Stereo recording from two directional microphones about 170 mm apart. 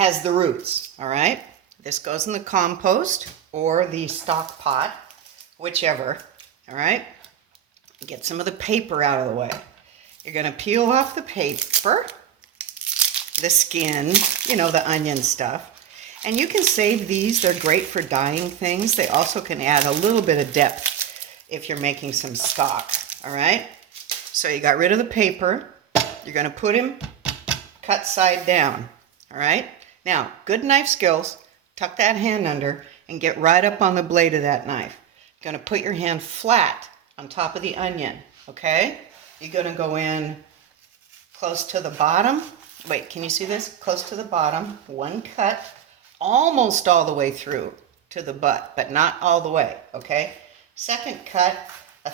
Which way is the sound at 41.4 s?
45° right (ahead or behind).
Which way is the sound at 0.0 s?
35° right (ahead or behind).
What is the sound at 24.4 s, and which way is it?
Speech, 50° right (ahead or behind).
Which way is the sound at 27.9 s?
40° right (ahead or behind).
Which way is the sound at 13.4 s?
40° right (ahead or behind).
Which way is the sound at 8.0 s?
40° right (ahead or behind).